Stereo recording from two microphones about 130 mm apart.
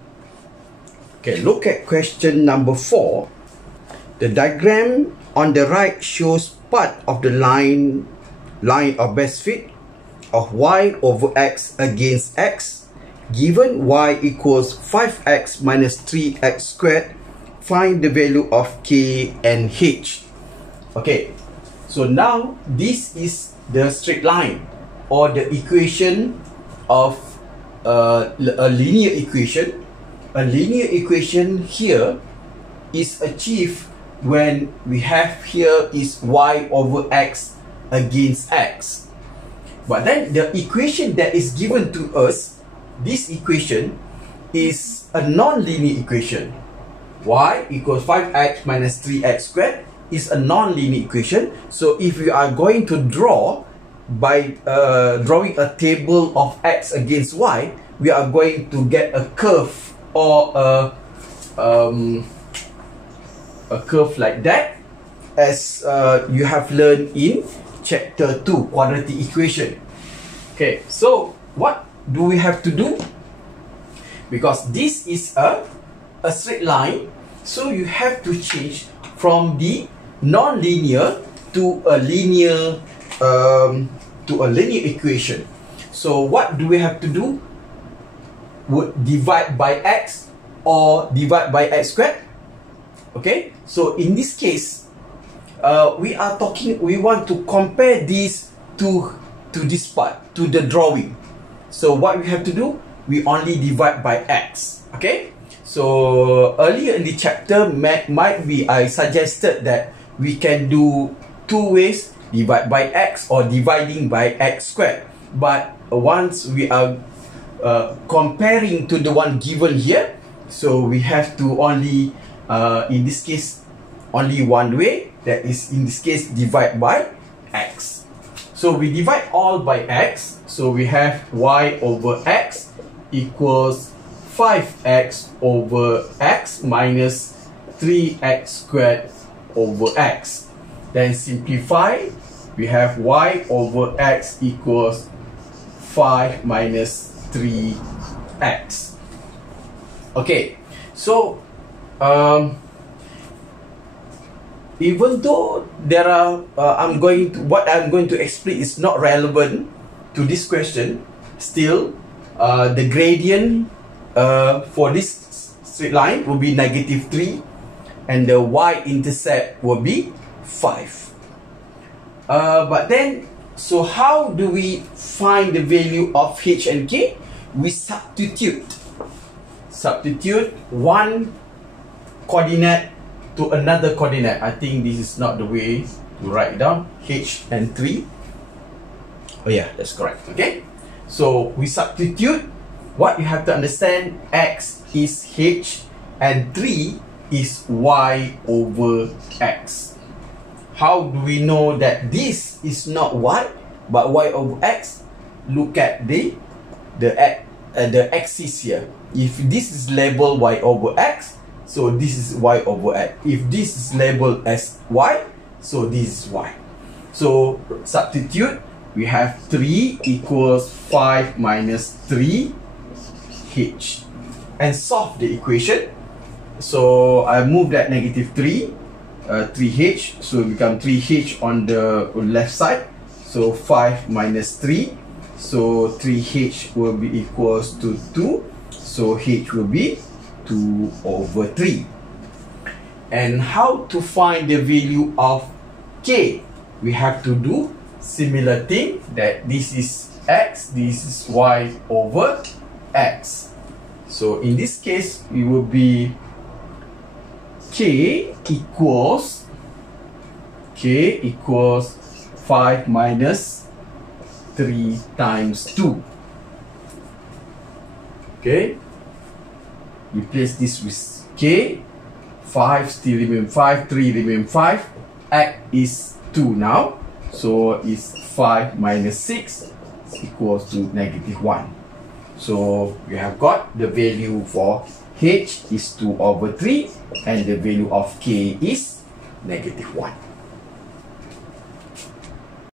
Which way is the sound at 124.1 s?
15° right (ahead or behind).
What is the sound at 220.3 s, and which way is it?
Speech, centre (ahead or behind).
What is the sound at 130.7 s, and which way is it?
Speech, centre (ahead or behind).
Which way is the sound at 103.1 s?
20° right (ahead or behind).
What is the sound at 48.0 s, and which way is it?
Speech, 10° right (ahead or behind).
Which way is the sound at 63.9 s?
Centre (ahead or behind).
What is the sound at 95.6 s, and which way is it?
Speech, 15° right (ahead or behind).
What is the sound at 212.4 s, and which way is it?
Speech, 25° right (ahead or behind).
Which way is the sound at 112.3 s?
15° right (ahead or behind).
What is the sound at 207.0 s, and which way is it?
Speech, 30° right (ahead or behind).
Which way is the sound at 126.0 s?
20° right (ahead or behind).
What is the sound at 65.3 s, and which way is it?
Speech, 25° right (ahead or behind).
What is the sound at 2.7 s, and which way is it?
Speech, 5° left (ahead or behind).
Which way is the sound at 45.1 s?
25° right (ahead or behind).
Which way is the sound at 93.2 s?
25° right (ahead or behind).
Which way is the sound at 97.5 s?
20° right (ahead or behind).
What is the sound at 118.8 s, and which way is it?
Speech, 35° right (ahead or behind).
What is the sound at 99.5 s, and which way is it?
A man's voice, 30° right (ahead or behind).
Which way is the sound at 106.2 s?
15° right (ahead or behind).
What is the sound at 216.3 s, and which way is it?
Speech, 15° right (ahead or behind).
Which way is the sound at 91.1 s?
25° right (ahead or behind).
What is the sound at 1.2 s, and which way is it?
Speech, 10° right (ahead or behind).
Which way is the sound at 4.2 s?
10° right (ahead or behind).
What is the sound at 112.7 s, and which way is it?
A man's voice, 15° right (ahead or behind).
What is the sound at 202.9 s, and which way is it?
Speech, 30° right (ahead or behind).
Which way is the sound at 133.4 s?
Centre (ahead or behind).